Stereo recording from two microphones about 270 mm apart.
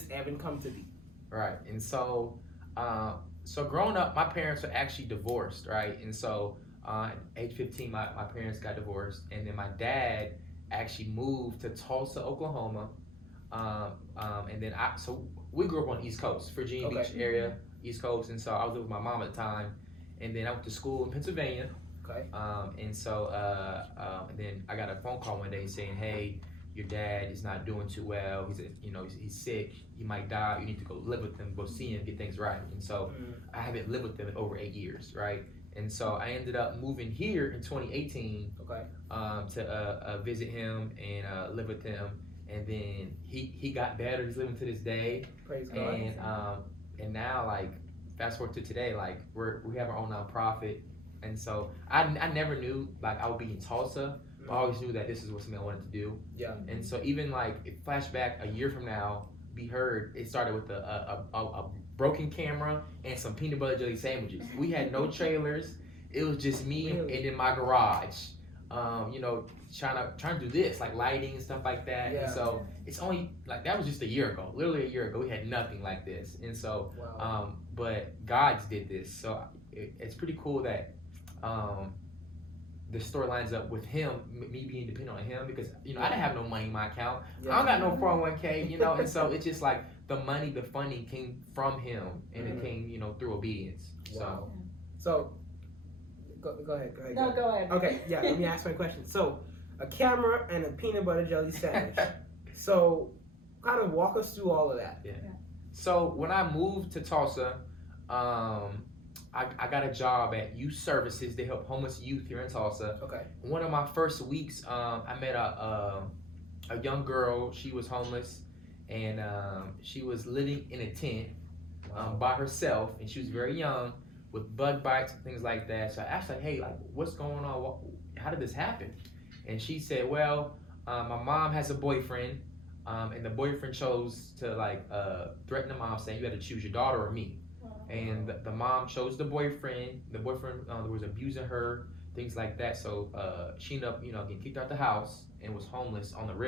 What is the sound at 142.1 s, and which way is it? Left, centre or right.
Speech, centre.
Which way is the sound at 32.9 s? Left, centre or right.
Centre.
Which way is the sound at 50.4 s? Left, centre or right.
Centre.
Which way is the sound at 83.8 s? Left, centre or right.
Centre.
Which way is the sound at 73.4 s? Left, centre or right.
Centre.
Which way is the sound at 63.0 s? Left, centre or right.
Centre.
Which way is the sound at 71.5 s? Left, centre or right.
Centre.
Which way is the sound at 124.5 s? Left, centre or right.
Centre.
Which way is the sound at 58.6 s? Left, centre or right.
Centre.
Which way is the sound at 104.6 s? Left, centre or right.
Centre.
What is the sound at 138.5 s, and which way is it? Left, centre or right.
Speech, centre.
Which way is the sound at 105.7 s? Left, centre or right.
Centre.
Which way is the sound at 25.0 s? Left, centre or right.
Centre.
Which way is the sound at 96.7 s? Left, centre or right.
Centre.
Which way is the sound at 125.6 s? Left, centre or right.
Centre.